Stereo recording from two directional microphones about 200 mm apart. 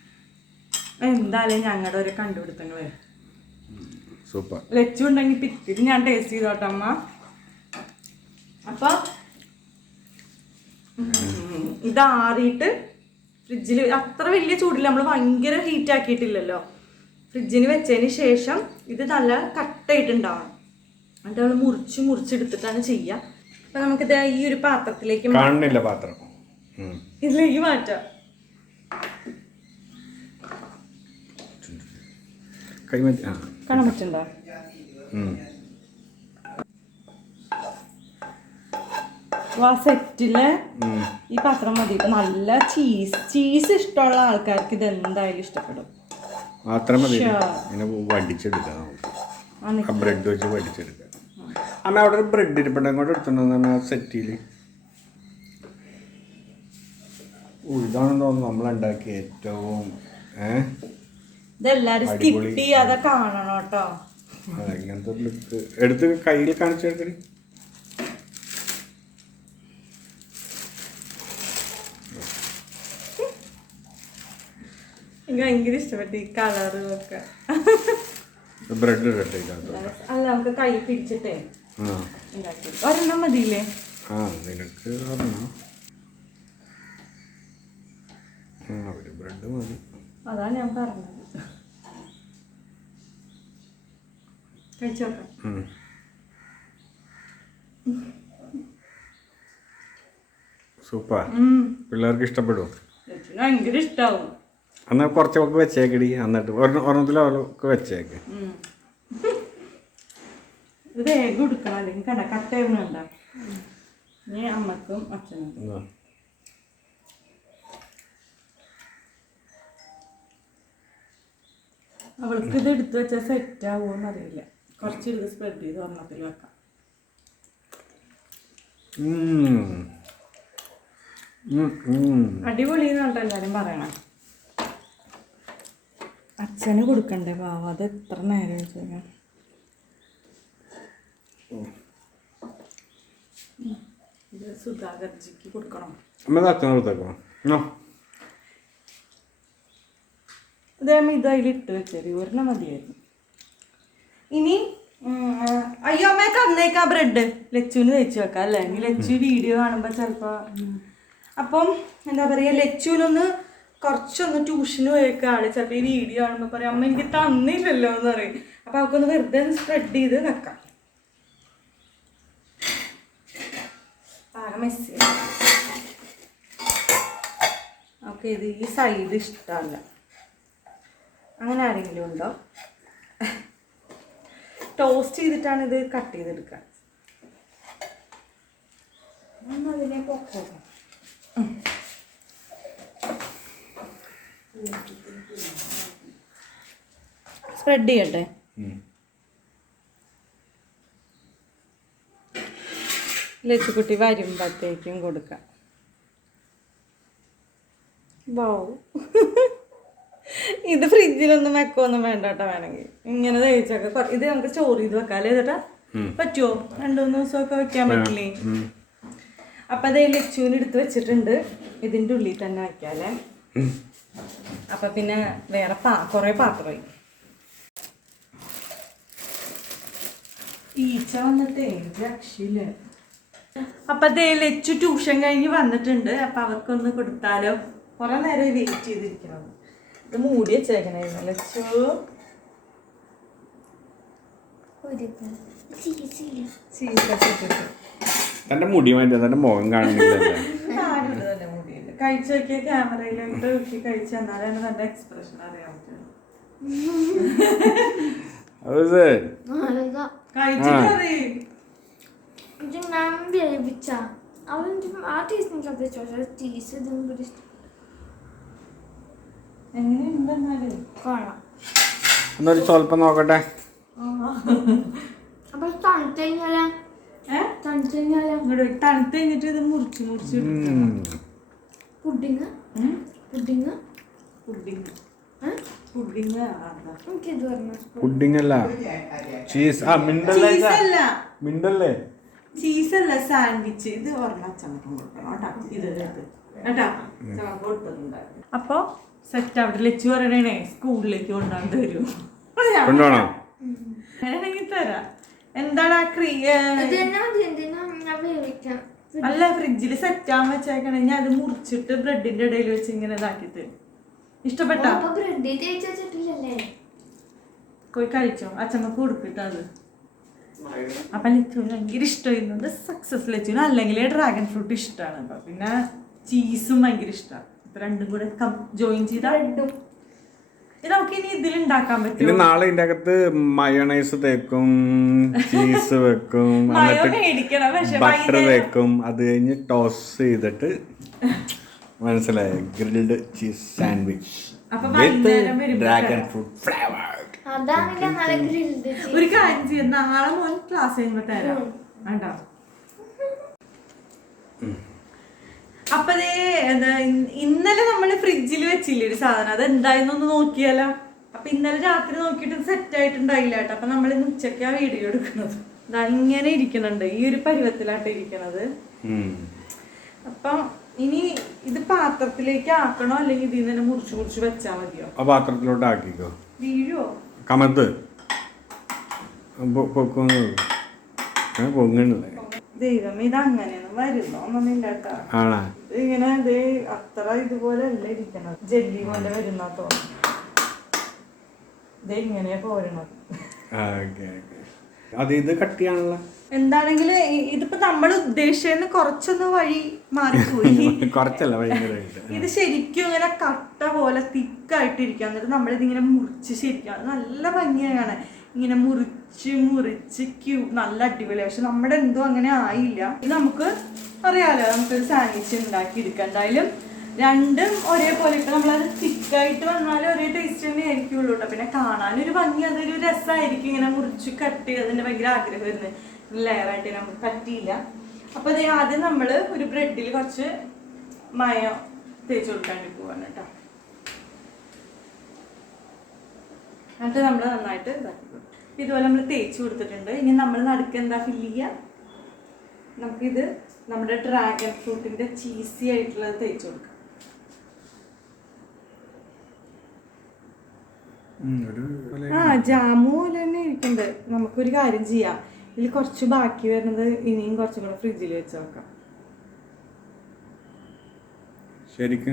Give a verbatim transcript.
എന്തായാലും ഞങ്ങളുടെ ഒരു കണ്ടുപിടുത്തങ്ങള് സൂപ്പർ. ലച്ചു ഉണ്ടെങ്കിൽ പിറ്റിട്ട് ഞാൻ ടേസ്റ്റ് ചെയ്തോട്ടെ അമ്മ. അപ്പൊ ഇത് ആറിയിട്ട് ഫ്രിഡ്ജിൽ അത്ര വലിയ ചൂടില്ല, നമ്മൾ ഭയങ്കര ഹീറ്റ് ആക്കിയിട്ടില്ലല്ലോ. ഫ്രിഡ്ജിന് വെച്ചതിന് ശേഷം ഇത് നല്ല കട്ടായിട്ടുണ്ടാവണം. എന്നിട്ട് നമ്മൾ മുറിച്ച് മുറിച്ചെടുത്തിട്ടാണ് ചെയ്യുക. അപ്പൊ നമുക്കിത് ഈ ഒരു പാത്രത്തിലേക്ക് പാത്രം ഇതിലേക്ക് മാറ്റാം. കാണാൻ പറ്റണ്ടോ? ആ സെറ്റില് ഈ പാത്രം മതി. നല്ല ചീസ് ചീസ് ഇഷ്ടമുള്ള ആൾക്കാർക്ക് ഇത് എന്തായാലും ഇഷ്ടപ്പെടും. ബ്രെഡ് വെച്ച് വടിച്ചെടുക്കാം. അമ്മ അവിടെ ഒരു ബ്രെഡ് ഇരിപ്പുണ്ട്, അങ്ങോട്ട് എടുത്തിട്ടുണ്ടോ സെറ്റില്? ഇതാണെന്ന് തോന്നുന്നു നമ്മളുണ്ടാക്കിയ ഏറ്റവും ഇതെല്ലാരും സ്കിപ്പ് ചെയ്യാതെ കാണണം കേട്ടോ. ഇങ്ങനത്തെ ലുക്ക് എടുത്ത് കയ്യിൽ കാണിച്ചെടുക്കണേ. എനിക്ക് ഭയങ്കര ഇഷ്ടപ്പെട്ടു ഈ കളറും ഒക്കെ. ബ്രെഡ് അല്ല നമുക്ക് കൈ പിടിച്ചിട്ടേ ഒരെണ്ണം മതിയില്ലേ? ബ്രെഡ് മതി, അതാണ് ഞാൻ പറഞ്ഞത്. കഴിച്ചോക്കാം. സൂപ്പർ. പിള്ളേർക്ക് ഇഷ്ടപ്പെടും, ഭയങ്കര ഇഷ്ടാവും. എന്നാ കുറച്ചൊക്കെ വെച്ചേക്കടി, എന്നിട്ട് ഒരെണ്ണത്തിലൊക്കെ വെച്ചേക്ക്. ഇത് വേഗം കൊടുക്കണം, അല്ലെങ്കിൽ കണ്ട കട്ടയുണ്ട. ഇനി അമ്മക്കും അച്ഛനും അവൾക്ക് ഇത് എടുത്തു വെച്ചാൽ സെറ്റ് ആവുമോന്ന് അറിയില്ല. കുറച്ച് ഇത് സ്പ്രെഡ് ചെയ്ത് ഒരെണ്ണത്തിൽ വെക്കാം. അടിപൊളി എന്നിട്ട് എല്ലാരും പറയണം. അച്ഛന് കൊടുക്കണ്ടേ പാവ, അത് എത്ര നേരം വെച്ചാൽ. ഇത് സുധാകർജിക്ക് കൊടുക്കണം. ഇതേമ്മ ഇത് അതിലിട്ട് വെച്ചേരി, ഒരെണ്ണം മതിയായിരുന്നു. ഇനി അയ്യോ അമ്മ തന്നേക്കാ ബ്രെഡ്, ലച്ചുവിന് തേച്ച് വെക്കാം അല്ലേ? ഇനി ലച്ചു വീഡിയോ കാണുമ്പോൾ ചിലപ്പോൾ. അപ്പം എന്താ പറയുക, ലച്ചുവിനൊന്ന് കുറച്ചൊന്ന് ട്യൂഷന് പോയൊക്കെ ആള് ചിലപ്പോൾ ഈ വീഡിയോ കാണുമ്പോൾ പറയാം അമ്മ എനിക്ക് തന്നില്ലല്ലോ എന്ന് പറയും. അപ്പം അവൾക്കൊന്ന് വെറുതെ സ്പ്രെഡ് ചെയ്ത് വെക്കാം. ആകെ മെസ്സി. ഓക്കെ, ഇത് ഈ സൈഡ് ഇഷ്ടമല്ല. അങ്ങനെ ആരെങ്കിലും ഉണ്ടോ? ടോസ്റ്റ് ചെയ്തിട്ടാണ് ഇത് കട്ട് ചെയ്തെടുക്കുക. അതിനെ പൊക്കോക്കാം. സ്പ്രെഡ് ചെയ്യട്ടെ. ലച്ചുകുട്ടി വരുമ്പോഴത്തേക്കും കൊടുക്കാം. വൗ, ഇത് ഫ്രിഡ്ജിലൊന്നും വെക്കൊന്നും വേണ്ട കേട്ടോ. വേണമെങ്കിൽ ഇങ്ങനെ തേച്ചൊക്കെ ഇത് നമുക്ക് സ്റ്റോർ ചെയ്ത് വെക്കാം അല്ലേ ചേട്ടാ? പറ്റുമോ? രണ്ടു മൂന്ന് ദിവസമൊക്കെ വെക്കാൻ പറ്റില്ലേ? അപ്പം അതേ ലച്ചുവിന് എടുത്ത് വെച്ചിട്ടുണ്ട്. ഇതിൻ്റെ ഉള്ളിൽ തന്നെ വയ്ക്കാല്ലേ. അപ്പം പിന്നെ വേറെ പാ കുറേ പാത്രമായി. ഈച്ച വന്നിട്ടേ രക്ഷയില്ല. അപ്പം അതേ ലച്ചു ട്യൂഷൻ കഴിഞ്ഞ് വന്നിട്ടുണ്ട്. അപ്പം അവർക്കൊന്ന് കൊടുത്താലോ? കുറേ നേരം വെയിറ്റ് ചെയ്തിരിക്കണം. ഇത് മൂടി വെച്ചേക്കണായിരുന്നു ലച്ചു. തന്റെ മുടി മാറ്റാ, തന്റെ മുഖം കാണുന്നില്ല. കഴിച്ചു നോക്കിയ ക്യാമറയിലോട്ട് നോക്കി കഴിച്ചു എന്നാലാണ് തന്റെ എക്സ്പ്രഷൻ അറിയാൻ പറ്റും. എന്നൊരു സ്വല്പം നോക്കട്ടെ. തണുത്ത് കഴിഞ്ഞിട്ട് ഇത് മുറിച്ച് മുറിച്ച് പുഡിങ് പുഡിങ് പുഡിങ് പുഡിങ് അല്ല, ചീസ്. ആ മിണ്ടല്ലേ മിണ്ടല്ലേ ചീസ് അല്ല, സാൻഡ്വിച്ച്. ഇത് പറഞ്ഞാൽ ചമക്കം കൊടുക്കണം കേട്ടോ. ഇത് കേട്ടാ ചമക്കം കൊടുത്തിട്ടുണ്ടായിരുന്നു. അപ്പൊ സെറ്റ് അവിടെ ലച്ചു പറയണേ സ്കൂളിലേക്ക് കൊണ്ടാണ്ട് വരും. അങ്ങനെയാണെങ്കിൽ തരാം. എന്താണ് ആ ക്രീ അല്ല ഫ്രിഡ്ജിൽ സെറ്റ് ആവാൻ വെച്ചേക്കണേ. ഞാൻ അത് മുറിച്ചിട്ട് ബ്രെഡിന്റെ ഇടയിൽ വെച്ച് ഇങ്ങനെ ഇതാക്കി തരും. ഇഷ്ടപ്പെട്ടോ? പോയി കഴിച്ചോ, അച്ഛമ്മക്ക് കൊടുക്കിട്ട് അത്. അപ്പൊ ലച്ചുവിന് ഭയങ്കര ഇഷ്ടമായിരുന്നത് സക്സസ്. ലച്ചുവിന് അല്ലെങ്കിൽ ഡ്രാഗൺ ഫ്രൂട്ട് ഇഷ്ടമാണ്. അപ്പൊ പിന്നെ ചീസും ഭയങ്കര ഇഷ്ടമാണ്. അപ്പൊ രണ്ടും കൂടെ ജോയിൻ ചെയ്താ നമുക്ക് ഇനി ഇതിൽ ഉണ്ടാക്കാൻ പറ്റും. നാളെ ഇതിന്റെ അകത്ത് മയോണൈസ് തേക്കും, ചീസ് വെക്കും, ബട്ടർ വെക്കും. അത് കഴിഞ്ഞ് ടോസ് ചെയ്തിട്ട് മനസ്സിലായ ഗ്രിൽഡ് ചീസ് സാൻഡ്വിച്ച് വിത്ത് ഡ്രാഗൺ ഫ്രൂട്ട് ഫ്ലേവർ. ഒരു കാര്യം ചെയ്യാം, നാളെ മോൻ ക്ലാസ് ചെയ്യുമ്പോ തരാം വേണ്ട. അപ്പതേ ഇന്നലെ നമ്മള് ഫ്രിഡ്ജിൽ വെച്ചില്ലേ ഒരു സാധനം, അത് എന്തായെന്നൊന്ന് നോക്കിയാലോ. അപ്പൊ ഇന്നലെ രാത്രി നോക്കിയിട്ട് സെറ്റ് ആയിട്ടുണ്ടായില്ല കേട്ടോ. അപ്പൊ നമ്മൾ ഇന്ന് ഉച്ചക്കാ വീഡിയോ എടുക്കുന്നത്. ഇങ്ങനെ ഇരിക്കണുണ്ട്, ഈ ഒരു പരുവത്തിലാട്ടോ ഇരിക്കണത്. അപ്പം ഇനി ഇത് പാത്രത്തിലേക്ക് ആക്കണോ അല്ലെങ്കിൽ ഇതിൽ തന്നെ മുറിച്ച് മുറിച്ച് വെച്ചാ മതിയോ? ആ പാത്രത്തിലോട്ട് ആക്കിക്കോ. വീഴോ? കമത്ത് പൊങ്ങണില്ലേ? ദൈവം, ഇത് അങ്ങനെയൊന്നും വരുന്നോന്നൊന്നുമില്ല കേട്ടോ. ഇങ്ങനെ ഇത് അത്ര ഇതുപോലെ അല്ല ഇരിക്കണത്, ജെല്ലി പോലെ വരുന്ന തോന്നുന്നു. ഇത് ഇങ്ങനെയാ പോരണത്. എന്താണെങ്കിലും ഇതിപ്പോ നമ്മൾ ഉദ്ദേശിച്ചതിന് കുറച്ചൊന്ന് വഴി മാറിപ്പോയി. ഇത് ശരിക്കും ഇങ്ങനെ കട്ട പോലെ തിക്കായിട്ടിരിക്കുക. എന്നിട്ട് നമ്മളിതിങ്ങനെ മുറിച്ച് ശരിക്കും നല്ല ഭംഗിയാണ്. ഇങ്ങനെ മുറിച്ച് മുറിച്ച് ക്യൂ നല്ല അടിപൊളി. പക്ഷെ നമ്മുടെ എന്തോ അങ്ങനെ ആയില്ല. ഇത് നമുക്ക് അറിയാലോ, നമുക്കൊരു സാൻഡ്വിച്ച് ഉണ്ടാക്കി എടുക്കാം. എന്തായാലും രണ്ടും ഒരേപോലെ ഇട്ട് നമ്മളത് തിക്കായിട്ട് വന്നാലും ഒരേ ടേസ്റ്റ് തന്നെ ആയിരിക്കുള്ളൂ കേട്ടോ. പിന്നെ കാണാനൊരു ഭംഗി, അതൊരു രസമായിരിക്കും. ഇങ്ങനെ മുറിച്ച് കട്ട് ചെയ്തതിൻ്റെ ഭയങ്കര ആഗ്രഹം വരുന്നത്. ലെയറായിട്ട് നമുക്ക് പറ്റിയില്ല. അപ്പോൾ അത് ആദ്യം നമ്മൾ ഒരു ബ്രെഡിൽ കുറച്ച് മയോ തേച്ച് കൊടുക്കാണ്ടി പോവാണ് കേട്ടോ. എന്നിട്ട് നമ്മൾ നന്നായിട്ട് ഇതാക്കി കൊടുക്കും. ഇതുപോലെ നമ്മൾ തേച്ച് കൊടുത്തിട്ടുണ്ട്. ഇനി നമ്മൾ നടുക്ക് എന്താ ഫില്ല് ചെയ്യുക? നമുക്കിത് നമ്മുടെ ഡ്രാഗൺ ഫ്രൂട്ടിൻ്റെ ചീസി ആയിട്ടുള്ളത് തേച്ച് കൊടുക്കാം. ആ ജാമു പോലെ തന്നെ ഇരിക്കുന്നത്. നമുക്കൊരു കാര്യം ചെയ്യാം, ഇതിൽ കുറച്ച് ബാക്കി വരുന്നത് ഇനിയും കുറച്ചും കൂടെ ഫ്രിഡ്ജിൽ വെച്ച് നോക്കാം. ശരിക്കും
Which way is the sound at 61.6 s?
30° right (ahead or behind).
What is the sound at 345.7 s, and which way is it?
Speech, 5° right (ahead or behind).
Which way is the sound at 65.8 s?
Centre (ahead or behind).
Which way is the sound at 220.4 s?
15° right (ahead or behind).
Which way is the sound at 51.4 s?
10° left (ahead or behind).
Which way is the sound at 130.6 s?
10° left (ahead or behind).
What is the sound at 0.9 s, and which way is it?
Speech, 5° right (ahead or behind).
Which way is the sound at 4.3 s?
10° left (ahead or behind).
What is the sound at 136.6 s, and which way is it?
A woman's voice, 30° right (ahead or behind).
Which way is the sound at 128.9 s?
5° left (ahead or behind).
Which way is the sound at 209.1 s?
25° right (ahead or behind).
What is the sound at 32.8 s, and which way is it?
A woman's voice, centre (ahead or behind).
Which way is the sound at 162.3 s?
10° right (ahead or behind).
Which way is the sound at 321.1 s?
5° left (ahead or behind).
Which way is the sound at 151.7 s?
15° left (ahead or behind).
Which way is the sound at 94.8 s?
5° left (ahead or behind).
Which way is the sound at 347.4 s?
5° left (ahead or behind).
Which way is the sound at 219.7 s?
5° left (ahead or behind).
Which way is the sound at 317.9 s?
Centre (ahead or behind).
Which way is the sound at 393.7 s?
20° left (ahead or behind).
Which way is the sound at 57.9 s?
5° right (ahead or behind).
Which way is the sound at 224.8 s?
45° right (ahead or behind).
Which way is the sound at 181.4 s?
15° right (ahead or behind).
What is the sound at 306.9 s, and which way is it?
A woman's voice, 55° left (ahead or behind).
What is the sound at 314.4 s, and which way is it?
A woman's voice, centre (ahead or behind).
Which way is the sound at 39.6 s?
30° right (ahead or behind).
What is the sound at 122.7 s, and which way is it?
A woman's voice, 20° right (ahead or behind).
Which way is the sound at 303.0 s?
5° right (ahead or behind).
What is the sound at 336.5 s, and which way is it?
Speech, 5° right (ahead or behind).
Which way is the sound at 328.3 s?
Centre (ahead or behind).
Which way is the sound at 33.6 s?
30° right (ahead or behind).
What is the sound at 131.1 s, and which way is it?
Speech, 5° left (ahead or behind).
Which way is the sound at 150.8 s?
15° right (ahead or behind).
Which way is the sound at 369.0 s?
5° left (ahead or behind).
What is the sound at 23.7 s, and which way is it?
A woman's voice, 5° right (ahead or behind).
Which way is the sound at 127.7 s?
Centre (ahead or behind).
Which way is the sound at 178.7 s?
15° right (ahead or behind).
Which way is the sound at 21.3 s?
5° left (ahead or behind).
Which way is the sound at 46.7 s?
5° left (ahead or behind).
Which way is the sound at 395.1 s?
10° right (ahead or behind).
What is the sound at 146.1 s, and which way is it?
Speech, 15° left (ahead or behind).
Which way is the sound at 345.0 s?
5° right (ahead or behind).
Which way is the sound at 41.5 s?
30° right (ahead or behind).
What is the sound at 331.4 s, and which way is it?
Speech, 5° right (ahead or behind).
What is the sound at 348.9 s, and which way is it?
A woman's voice, 55° right (ahead or behind).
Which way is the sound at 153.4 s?
5° left (ahead or behind).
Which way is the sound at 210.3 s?
25° right (ahead or behind).